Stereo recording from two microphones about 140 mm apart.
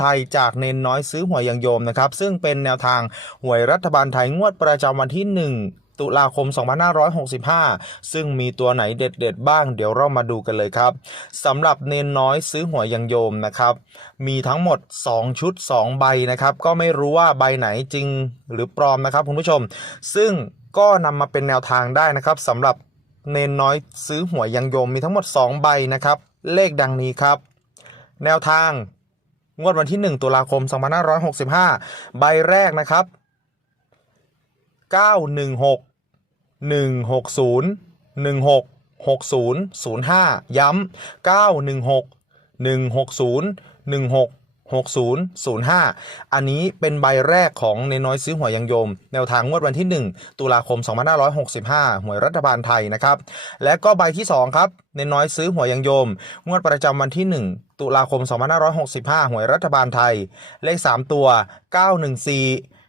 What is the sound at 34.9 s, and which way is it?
Speech, 30° left (ahead or behind).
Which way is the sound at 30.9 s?
5° left (ahead or behind).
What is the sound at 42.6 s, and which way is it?
Speech, 35° left (ahead or behind).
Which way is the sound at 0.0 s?
25° left (ahead or behind).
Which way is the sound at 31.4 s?
20° left (ahead or behind).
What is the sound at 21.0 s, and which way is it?
Speech, 25° left (ahead or behind).